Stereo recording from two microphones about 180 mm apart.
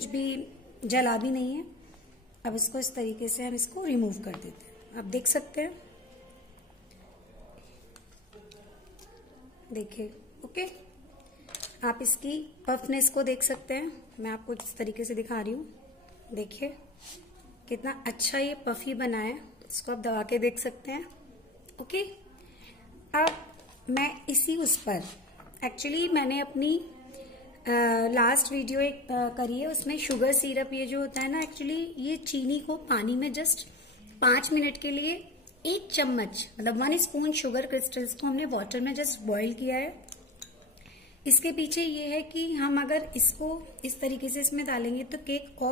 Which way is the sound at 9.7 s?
50° left (ahead or behind).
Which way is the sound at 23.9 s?
55° left (ahead or behind).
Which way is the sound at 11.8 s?
50° left (ahead or behind).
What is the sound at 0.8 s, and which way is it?
A woman's voice, 55° left (ahead or behind).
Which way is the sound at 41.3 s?
65° left (ahead or behind).